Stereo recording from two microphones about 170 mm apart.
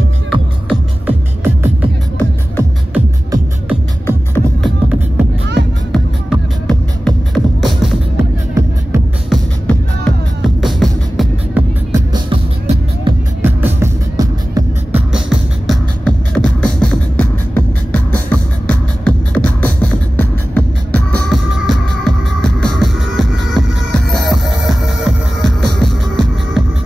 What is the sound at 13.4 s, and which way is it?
Music, 15° right (ahead or behind).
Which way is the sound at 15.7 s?
5° left (ahead or behind).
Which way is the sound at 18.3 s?
5° left (ahead or behind).